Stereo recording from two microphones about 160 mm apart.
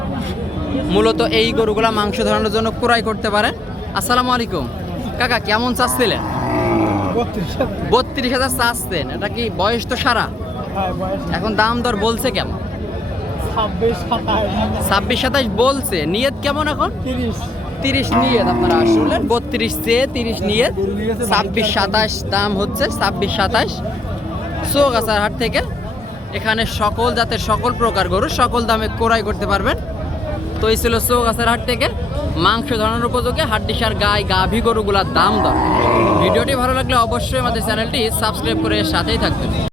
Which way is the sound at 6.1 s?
50° right (ahead or behind).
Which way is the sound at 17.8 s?
15° right (ahead or behind).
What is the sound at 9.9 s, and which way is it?
Speech, 10° right (ahead or behind).